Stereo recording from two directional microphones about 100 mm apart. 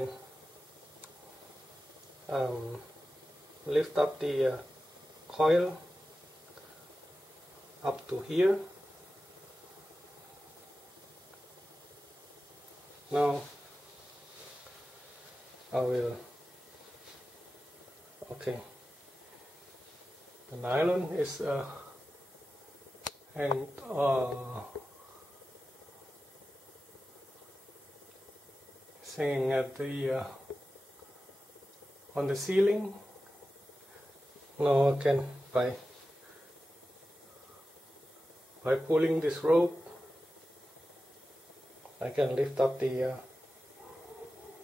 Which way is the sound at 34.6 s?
10° right (ahead or behind).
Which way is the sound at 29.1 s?
5° right (ahead or behind).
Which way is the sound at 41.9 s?
10° right (ahead or behind).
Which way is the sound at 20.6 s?
15° right (ahead or behind).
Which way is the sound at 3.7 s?
5° right (ahead or behind).